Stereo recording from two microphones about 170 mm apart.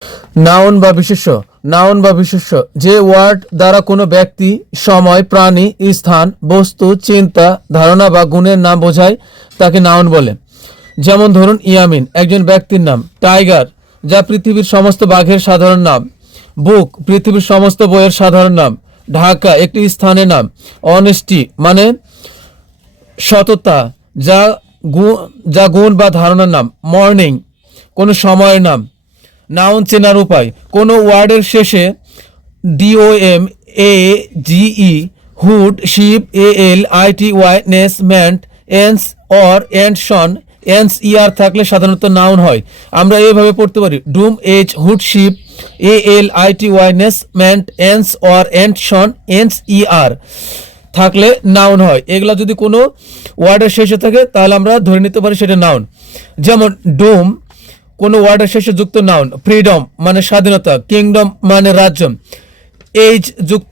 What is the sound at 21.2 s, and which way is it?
A man's voice, 35° right (ahead or behind).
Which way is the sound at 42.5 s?
40° right (ahead or behind).